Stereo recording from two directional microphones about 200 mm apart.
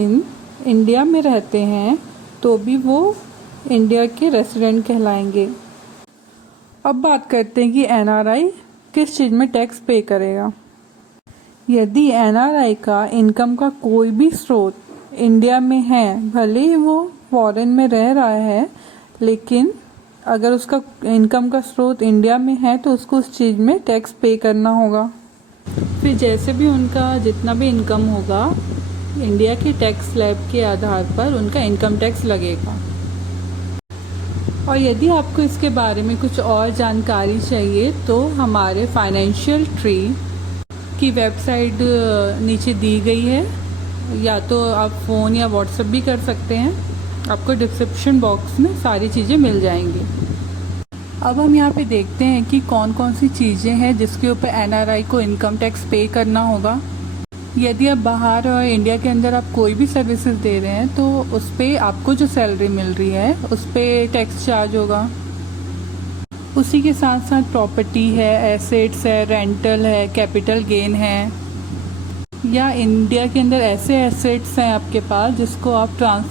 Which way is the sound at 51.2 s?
40° right (ahead or behind).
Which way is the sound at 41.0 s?
35° right (ahead or behind).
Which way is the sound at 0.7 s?
35° right (ahead or behind).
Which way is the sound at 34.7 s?
35° right (ahead or behind).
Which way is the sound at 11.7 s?
35° right (ahead or behind).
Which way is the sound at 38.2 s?
30° right (ahead or behind).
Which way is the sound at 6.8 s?
40° right (ahead or behind).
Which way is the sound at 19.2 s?
30° right (ahead or behind).